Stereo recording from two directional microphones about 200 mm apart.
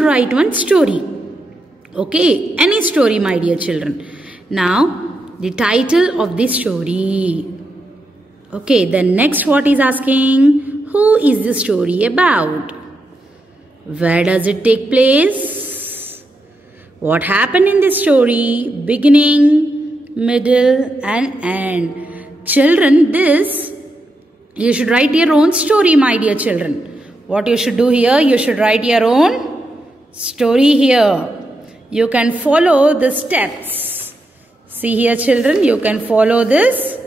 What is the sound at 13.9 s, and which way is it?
A woman's voice, 5° right (ahead or behind).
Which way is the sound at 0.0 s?
5° right (ahead or behind).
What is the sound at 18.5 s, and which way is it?
A woman's voice, 10° right (ahead or behind).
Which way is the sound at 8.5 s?
5° right (ahead or behind).